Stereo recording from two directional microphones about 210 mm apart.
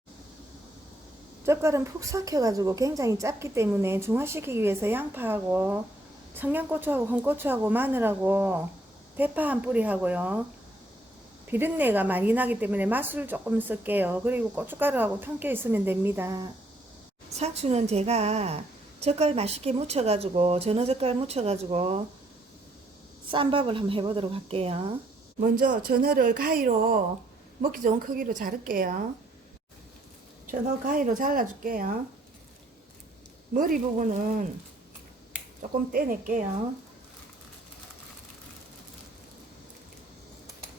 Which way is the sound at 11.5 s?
10° right (ahead or behind).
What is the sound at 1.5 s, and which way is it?
A woman's voice, 15° right (ahead or behind).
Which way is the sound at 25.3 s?
40° right (ahead or behind).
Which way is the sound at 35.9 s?
40° right (ahead or behind).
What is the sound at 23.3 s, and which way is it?
Speech, 25° right (ahead or behind).